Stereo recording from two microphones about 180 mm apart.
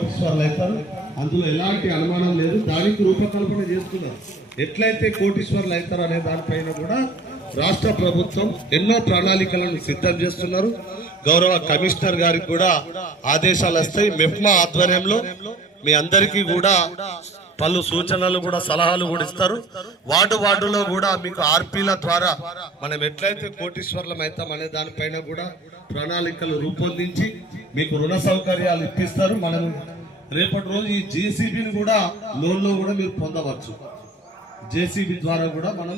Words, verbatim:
కోటీశ్వర్లు అందులో ఎలాంటి అనుమానం లేదు. దానికి రూపకల్పన చేస్తున్నారు. ఎట్లయితే కోటీశ్వర్లు అవుతారు అనే దానిపైన కూడా రాష్ట్ర ప్రభుత్వం ఎన్నో ప్రణాళికలను సిద్ధం చేస్తున్నారు. గౌరవ కమిషనర్ గారికి కూడా ఆదేశాలు వస్తాయి. మెప్మా ఆధ్వర్యంలో మీ అందరికీ కూడా పలు సూచనలు కూడా సలహాలు కూడా ఇస్తారు. వార్డు వార్డులో కూడా మీకు ఆర్పీల ద్వారా మనం ఎట్లయితే కోటీశ్వర్లం అవుతాం అనే దానిపైన కూడా ప్రణాళికలు రూపొందించి మీకు రుణ సౌకర్యాలు ఇప్పిస్తారు. మనం రేపటి రోజు ఈ జేసీబీని కూడా లోన్లో కూడా మీరు పొందవచ్చు. జేసీబీ ద్వారా కూడా మనం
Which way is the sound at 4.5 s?
90° left.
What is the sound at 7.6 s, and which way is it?
A man's voice, 75° left (ahead or behind).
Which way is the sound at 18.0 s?
30° left (ahead or behind).